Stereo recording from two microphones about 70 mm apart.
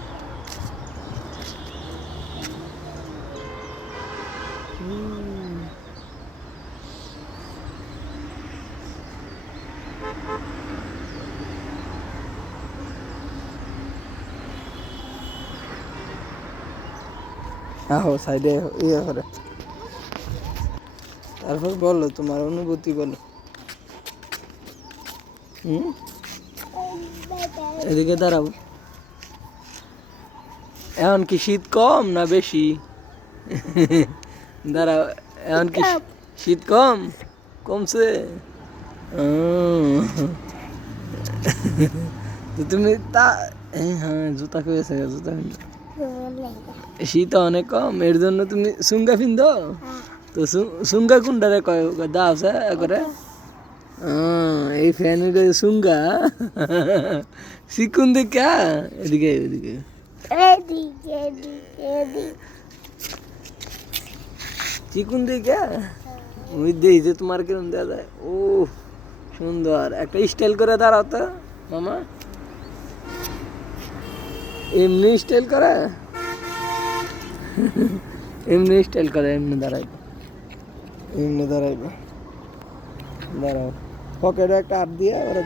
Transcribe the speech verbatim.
Hmm. আহো সাইডে ইয়ে করে তারপর বলো তোমার অনুভূতি বলো। হুম এদিকে দাঁড়াও। এখন কি শীত কম না বেশি? দাঁড়াও, এখন কি শীত কম কমছে? তুমি তা হ্যাঁ জুতা খুঁজেছে জুতা শীত অনেক কম, এর জন্য তুমি সুঙ্গা পিন্ধ। তো সুঙ্গা কোনটারে কয় দা আছে করে এই ফ্যানের সুঙ্গা শিখুন দেখা এদিকে এদিকে চিকুন দেখা ওই দেই যে তোমার কিরম দেওয়া যায়। ও সুন্দর একটা স্টাইল করে দাঁড়াও তো মামা, এমনি স্টাইল করে এমনি স্টাইল করে এমনি দাঁড়াইবে এমনি দাঁড়াইবে দাঁড়াও পকেটে একটা হাত দিয়ে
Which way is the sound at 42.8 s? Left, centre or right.
Right.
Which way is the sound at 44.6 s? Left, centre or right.
Right.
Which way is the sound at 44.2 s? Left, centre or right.
Right.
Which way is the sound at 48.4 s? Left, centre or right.
Right.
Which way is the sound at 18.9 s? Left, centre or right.
Left.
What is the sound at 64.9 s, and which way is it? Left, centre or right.
Speech, left.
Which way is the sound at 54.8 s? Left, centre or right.
Left.